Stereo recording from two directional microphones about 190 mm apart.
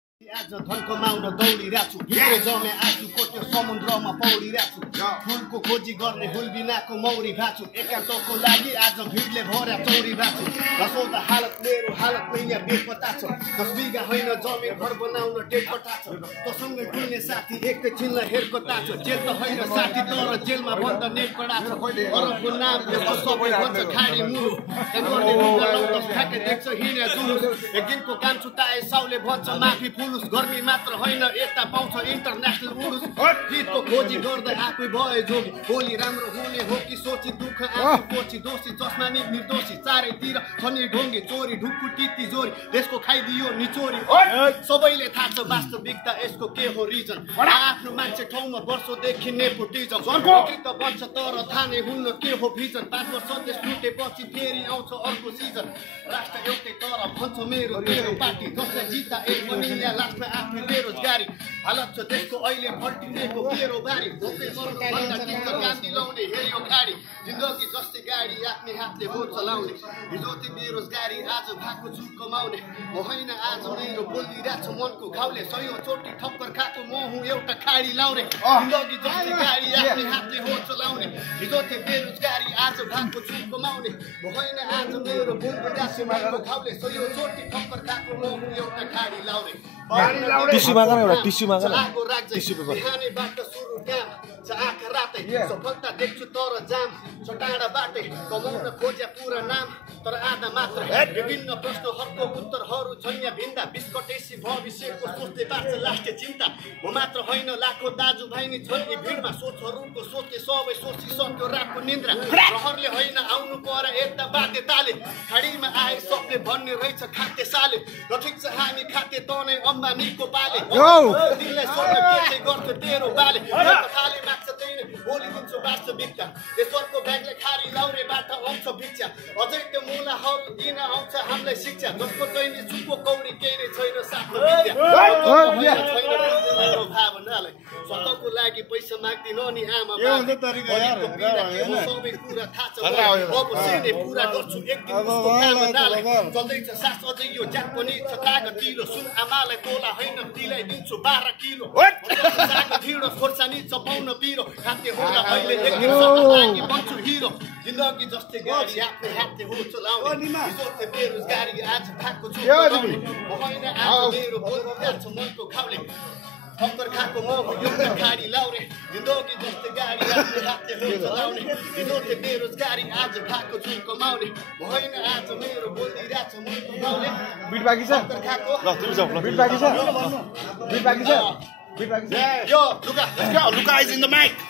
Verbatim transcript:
आज धनको माउन दौडिरहेको छु भित्र जमे आँसुको त्यो समुद्रमा पौडिरहेको छु फुलको खोजी गर्ने हुल बिनाको मौरी भाछु एकान्तको लागि आज भिडले भर्या चौरी भाछु रसौदा हालत मेरो हालत पहिला बेपत्ता छ दस बिघा होइन जमिन घर बनाउन टेकटा छ तसँगै डुल्ने साथी एकैछिनलाई हेरको ताछ जेल त होइन साथी तर जेलमा भन्दा नेटकडा छ अरबको नाम यस्तो सबै भन्छ खाडी मुरु गर्ने नगर्नु त ठ्याक्कै देख्छ हिँड्या जुलुस एक दिनको काम छुटाए साउले भन्छ माफी फुलुस गर्मी मात्र होइन यता पाउँछ इन्टरनेसनल उडुस गीतको खोजी गर्दै आफै भए जोगी भोलि राम्रो हुने हो कि सोची दुःख आफू पोची दोषी जसमानी निर्दोषी चारैतिर छनी ढोङ्गे चोरी ढुक्कुटी तिजोरी देशको खाइदियो निचोरी सबैले थाहा छ वास्तविकता यसको के हो रिजन आफ्नो मान्छे ठाउँमा वर्षौंदेखि नेपोटिजम त बन्छ तर थाहा नै हुन्न के हो भिजन पाँच वर्ष देश लुटेपछि फेरि आउँछ अर्को सिजन राष्ट्र एउटै तर भन्छ मेरो तेरो पार्टी जसलाई जिता एक पनि लास्टमा आफ्नो बेरोजगारी हालत छ देशको अहिले फल्टिनेको मेरो बारी भोकै मर्नुभन्दा टिप्छ गान्धी लाउने हेऱ्यो खाडी जिन्दगी जस्तै गाडी आफ्नै हातले हो चलाउने हिजो त्यो बेरोजगारी आज भएको छु कमाउने म होइन आज मेरो बोलिरहेको छ मनको घाउले सयौं चोटि ठक्कर खाएको म हुँ एउटा खाडी लाउने जिन्दगी जस्तै गाडी आफ्नै हातले हो चलाउने हिजो त्यो बेरोजगारी आज भएको छु कमाउने म होइन आज मेरो बोलिरहेको छु मनको घाउले सयौं चोटि ठक्कर खाएको म हुँ एउटा खाडी लाउने टिस्यु माग न एउटा टिस्यु माग न टिस्यु पेपर बिहानैबाट सुरु काम आँखा रातै सफलता देख्छु तर जाम छ टाढाबाटै कमाउन खोज्या पुरा नाम तर आधा मात्र विभिन्न प्रश्नहरूको उत्तरहरू छन् या भिन्दा बिस्कटेसी भविष्यको सोच्दै बाँच्छ लास्टे चिन्ता म मात्र होइन लाखौं दाजुभाइ नि छन् यी भिडमा सोचहरूको सोचे सबै सोचिसक्यो रातको निन्द्रा प्रहरले होइन आउनु पर्यो यता बाध्यताले खाडीमा आइसक्ने भन्ने रहेछ खाते साले र ठिक छ हामी खाते त नै अम्बानीको बाले दिनलाई सोध्न के चाहिँ गर्थ्यो तेरो बाले थाले माग्छ त्यही बोली दिन्छु वास्तविकता ईश्वरको ब्यागले खारी लाउरेबाट आउँछ भिक्षा अझै त्यो मुलाहरू दिन आउँछ हामीलाई शिक्षा जसको चाहिँ सुको कौडी केही नै छैन साथमा विद्या भावनालाई स्वतको लागि पैसा माग्दिन नि आमा सबै कुरा थाहा छ अब सिने पुरा गर्छु एक दिन उसको कामनालाई चल्दैछ सास अझै यो ज्यान पनि छ तागतिलो सुन आमालाई तोला होइन दिलाई दिन्छु बाह्र किलो साग ढिँडो खोर्सानी चपाउन पिरो खाते होला अहिले एक दिन लागि बन्छु हिरो जिन्दगी जस्तै गाडी आफ्नै हातले हो चलाउने सोचे बेरोजगारी आज खाएको छु होइन आज मेरो बोलिरहेको छ मनको घाउले ठक्कर खाएको म एउटा खाडी लाउने जिन्दगी जस्तै गाडी आफ्नै हातले हो चलाउने सोचे बेरोजगारी आज खाएको छु कमाउने होइन आज मेरो बोलिरहेको छ मनको घाउले बिट बाँकी छ ठक्कर खाएको ल तिमी जाऊ बिट बाँकी छ बिट बाँकी छ बिट बाँकी छ यो लुका let's go Luka is in the mic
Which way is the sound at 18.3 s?
Centre (ahead or behind).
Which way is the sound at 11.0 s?
15° right (ahead or behind).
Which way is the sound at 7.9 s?
Centre (ahead or behind).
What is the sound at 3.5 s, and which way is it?
Speech, 5° left (ahead or behind).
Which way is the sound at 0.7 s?
5° left (ahead or behind).